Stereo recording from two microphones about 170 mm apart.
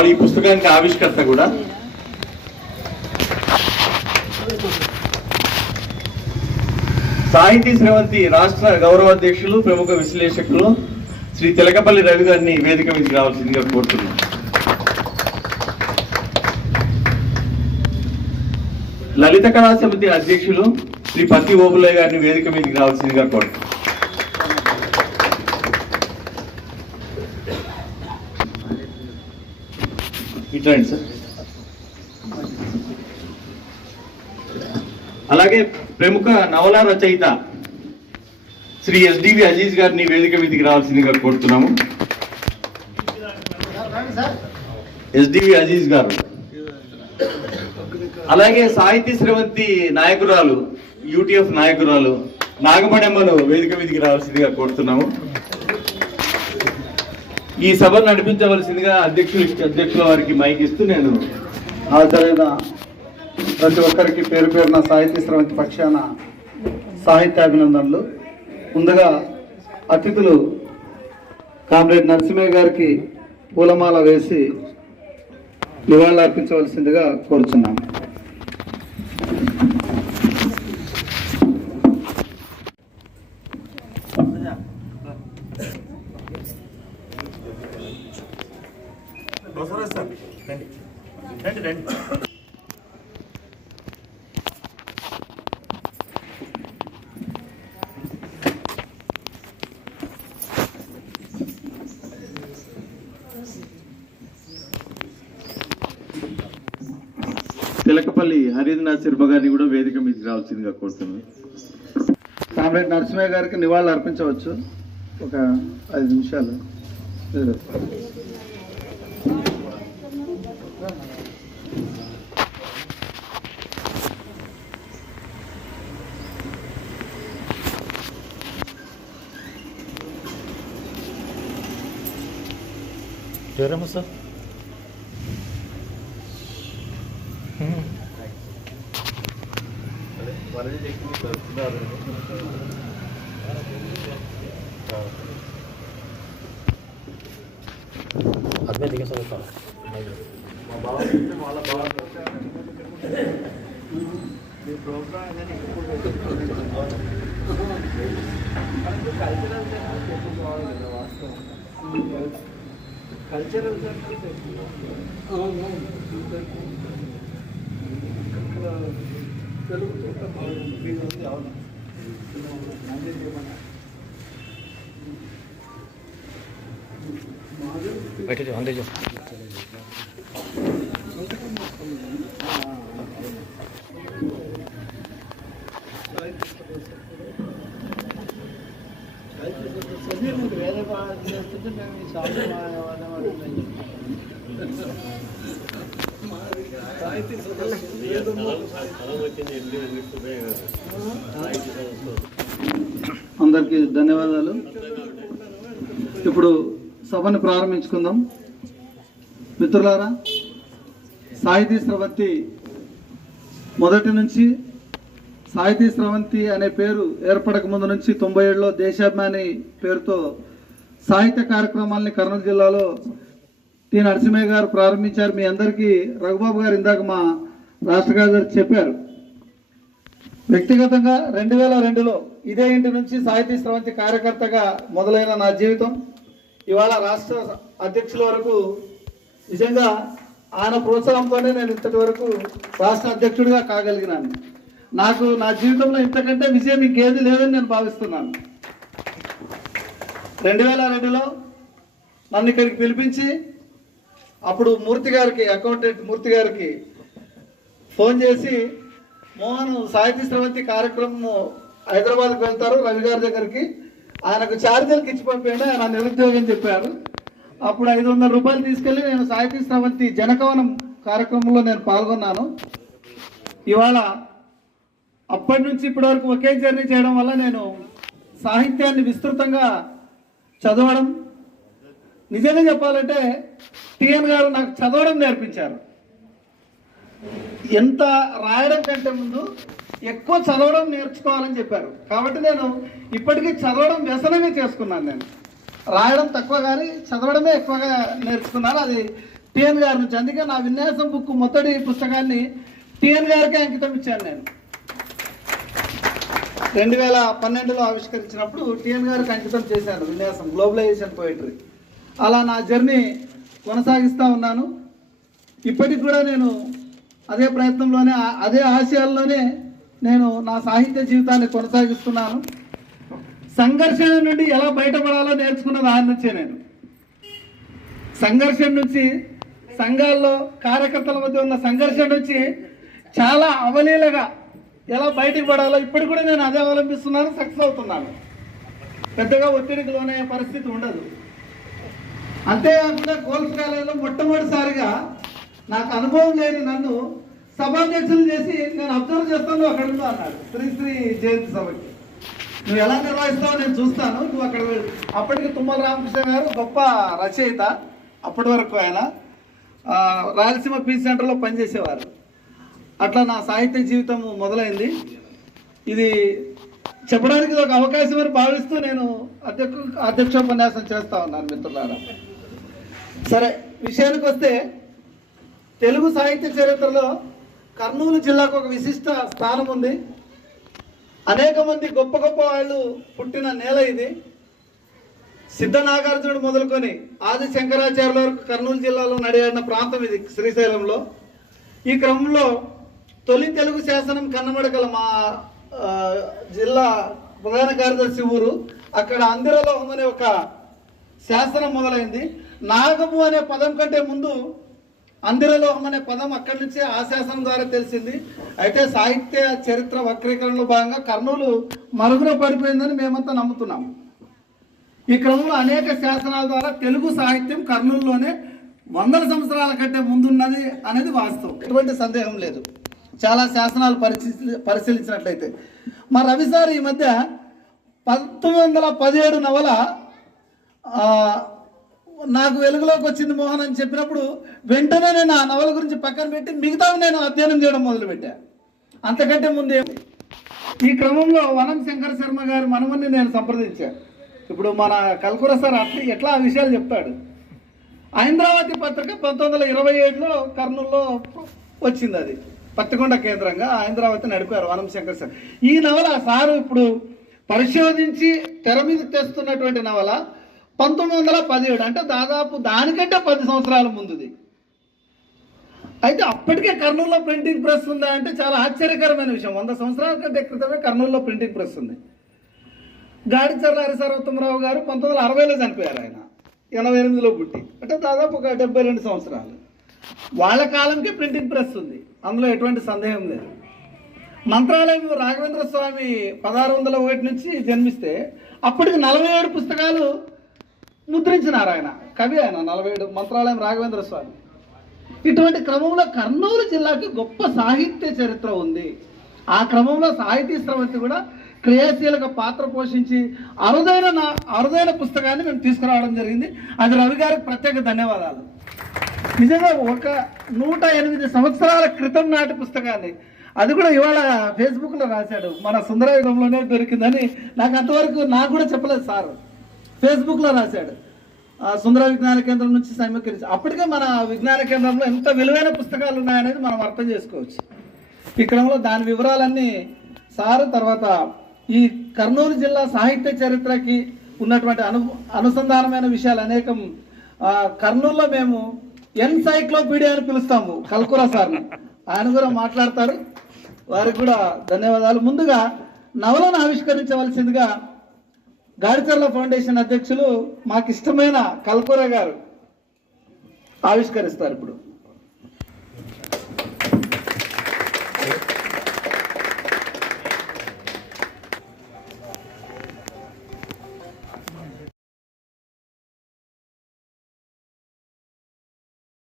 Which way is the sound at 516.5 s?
40° right (ahead or behind).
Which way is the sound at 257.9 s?
40° left (ahead or behind).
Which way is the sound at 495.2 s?
30° right (ahead or behind).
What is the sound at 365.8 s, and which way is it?
A man's voice, 45° right (ahead or behind).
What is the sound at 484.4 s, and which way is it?
A man's voice, 45° right (ahead or behind).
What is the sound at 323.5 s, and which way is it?
Speech, 45° right (ahead or behind).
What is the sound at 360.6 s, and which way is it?
A man's voice, 55° right (ahead or behind).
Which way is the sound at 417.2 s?
40° right (ahead or behind).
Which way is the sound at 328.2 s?
45° right (ahead or behind).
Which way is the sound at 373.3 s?
45° right (ahead or behind).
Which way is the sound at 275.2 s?
45° right (ahead or behind).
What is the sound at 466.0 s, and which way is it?
Speech, 40° right (ahead or behind).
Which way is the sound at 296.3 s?
20° right (ahead or behind).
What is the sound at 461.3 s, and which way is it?
Speech, 45° right (ahead or behind).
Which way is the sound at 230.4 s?
20° right (ahead or behind).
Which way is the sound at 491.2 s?
45° right (ahead or behind).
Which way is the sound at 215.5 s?
Centre (ahead or behind).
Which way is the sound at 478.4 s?
45° right (ahead or behind).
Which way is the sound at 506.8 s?
35° right (ahead or behind).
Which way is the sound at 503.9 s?
40° right (ahead or behind).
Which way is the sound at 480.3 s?
35° right (ahead or behind).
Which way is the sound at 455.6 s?
45° right (ahead or behind).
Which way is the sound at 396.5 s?
45° left (ahead or behind).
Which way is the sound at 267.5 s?
50° right (ahead or behind).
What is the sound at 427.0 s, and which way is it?
A man's voice, 30° left (ahead or behind).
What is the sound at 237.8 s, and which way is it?
A man's voice, 45° right (ahead or behind).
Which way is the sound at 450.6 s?
40° right (ahead or behind).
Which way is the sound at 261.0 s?
40° left (ahead or behind).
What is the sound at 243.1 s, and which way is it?
A man's voice, 40° right (ahead or behind).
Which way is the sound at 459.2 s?
40° right (ahead or behind).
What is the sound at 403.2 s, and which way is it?
Speech, 45° left (ahead or behind).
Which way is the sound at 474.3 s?
45° right (ahead or behind).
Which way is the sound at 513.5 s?
10° right (ahead or behind).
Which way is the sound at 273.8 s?
50° right (ahead or behind).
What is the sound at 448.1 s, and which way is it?
A man's voice, 45° right (ahead or behind).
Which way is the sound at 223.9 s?
Centre (ahead or behind).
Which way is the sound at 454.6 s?
15° right (ahead or behind).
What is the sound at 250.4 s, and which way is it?
A man's voice, 30° left (ahead or behind).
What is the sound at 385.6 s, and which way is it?
A man's voice, 45° left (ahead or behind).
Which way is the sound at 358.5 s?
45° right (ahead or behind).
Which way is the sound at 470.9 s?
50° right (ahead or behind).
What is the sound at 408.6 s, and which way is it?
Speech, 40° left (ahead or behind).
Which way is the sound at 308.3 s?
20° left (ahead or behind).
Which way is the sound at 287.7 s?
40° right (ahead or behind).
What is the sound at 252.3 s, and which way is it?
A man's voice, 40° left (ahead or behind).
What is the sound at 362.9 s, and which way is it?
Speech, 40° right (ahead or behind).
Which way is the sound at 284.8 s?
45° right (ahead or behind).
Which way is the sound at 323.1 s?
35° right (ahead or behind).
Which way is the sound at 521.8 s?
30° right (ahead or behind).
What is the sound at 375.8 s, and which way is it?
A man's voice, 45° right (ahead or behind).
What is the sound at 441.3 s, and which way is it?
A man's voice, 55° right (ahead or behind).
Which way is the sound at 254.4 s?
40° left (ahead or behind).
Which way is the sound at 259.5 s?
40° left (ahead or behind).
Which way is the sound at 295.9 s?
30° right (ahead or behind).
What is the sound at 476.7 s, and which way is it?
Speech, 65° right (ahead or behind).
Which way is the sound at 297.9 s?
35° right (ahead or behind).